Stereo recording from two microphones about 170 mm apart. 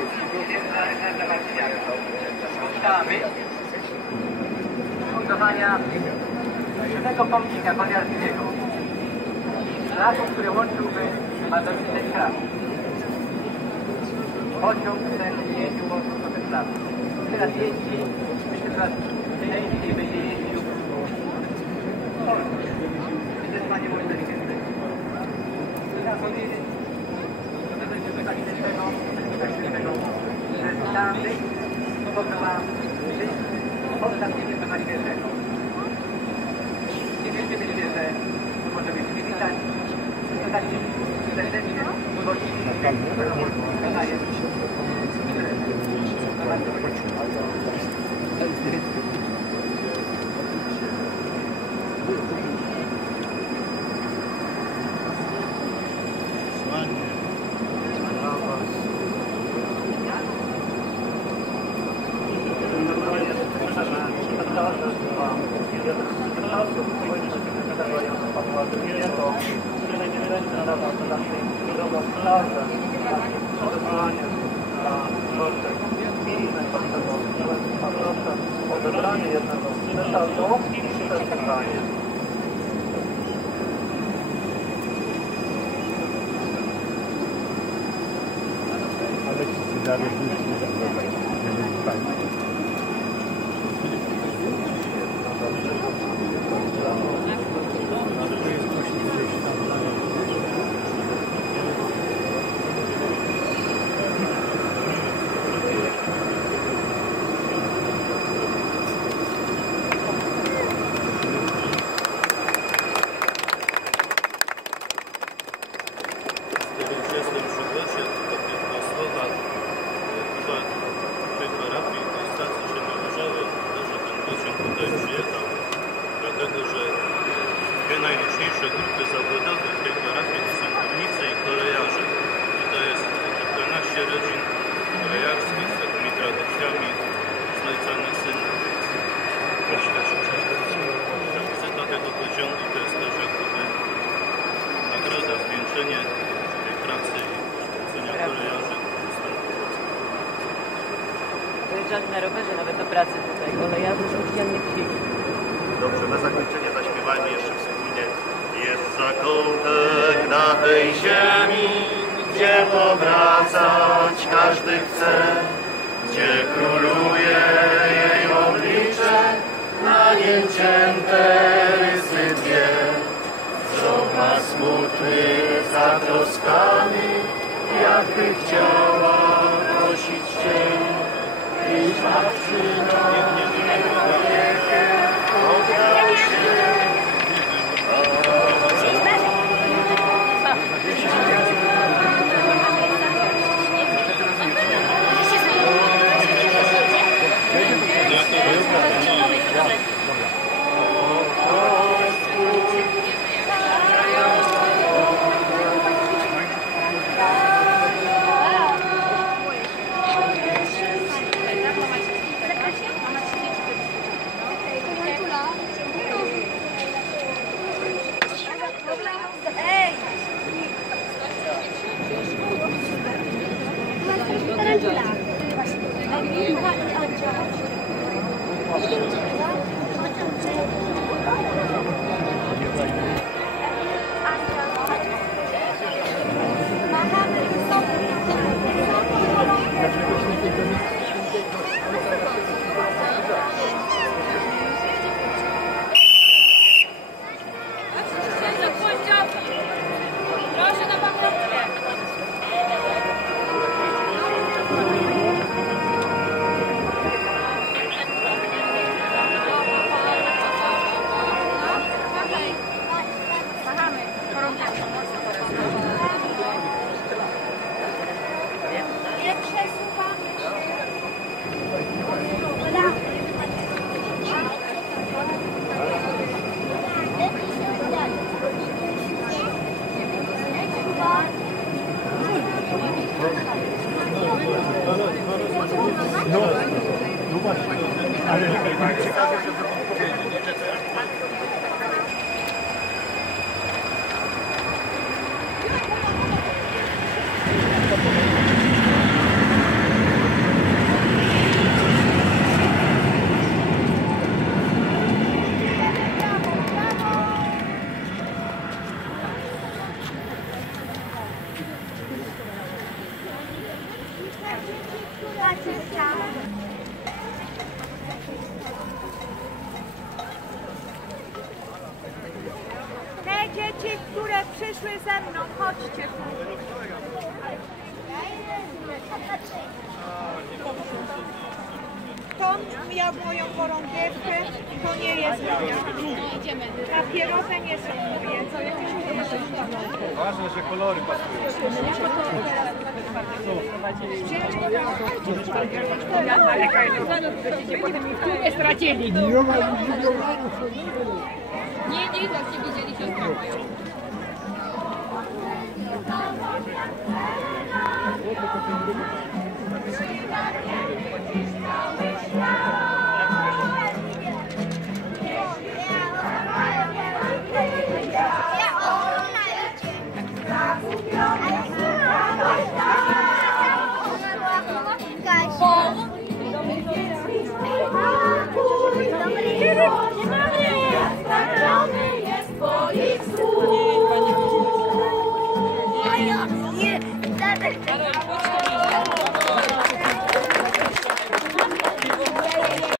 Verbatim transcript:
Budowania żywego pomnika Goliarskiego, szlaku, który łączyłby Mazowice i Kraków. Pociąg ten jeździł wokół sobie szlaku. Teraz jeździ, myślę, że teraz częściej będzie jeździł w Polsce. Zdecydowanie może być więcej. Trzeba powiedzieć, że to jest takiego, że ta myśl to była myśl ostatniego Pana Świętego. Nie wiecie, myślę, że to może być przywitać. To taki serdecznie gościny. Ona jest. Odebranie jednego przeszadu i przesłuchanie. Ale wszyscy dalej nic nie zabrali. Nie wiem, pani. Najliczniejsze grupy zawodowe w tej parafii to są górnicy i kolejarze. I to jest kilkanaście rodzin kolejarskich z takimi tradycjami z ojca na syna. Wizyta tego pociągu to jest też jak gdyby nagroda, zwieńczenie tej pracy i poświęcenia kolejarzy. Dojeżdżali na rowerze nawet do pracy tutaj. Kolejarze rzucili psiki. Dobrze, na zakończenie zaśpiewajmy jeszcze wspólnie. Jest zakątek na tej ziemi, gdzie powracać każdy chce, gdzie króluje jej oblicze, na nim cięte rysy dwie. Wzrok ma smutny, zatroskany, jakby chciała prosić Cię, iż matczyna na wiekę oddał się. No, no właśnie, ale ciekawe, żeby odpowiedzieć, że to te dzieci, które przyszły ze mną, chodźcie tu. To miał moją chorągiewkę, to nie jest moja. Papierowe nie są moje. Co ważne, że kolory pasują. Stracili. Nie, nie, tak się widzieli, siostra moja.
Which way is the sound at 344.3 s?
40° right (ahead or behind).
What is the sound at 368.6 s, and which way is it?
Chatter, 25° left (ahead or behind).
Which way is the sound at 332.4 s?
35° right (ahead or behind).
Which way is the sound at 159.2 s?
5° left (ahead or behind).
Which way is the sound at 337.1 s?
45° right (ahead or behind).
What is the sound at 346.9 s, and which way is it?
Speech, 40° right (ahead or behind).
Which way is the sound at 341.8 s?
30° right (ahead or behind).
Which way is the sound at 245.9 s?
55° left (ahead or behind).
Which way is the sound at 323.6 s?
10° right (ahead or behind).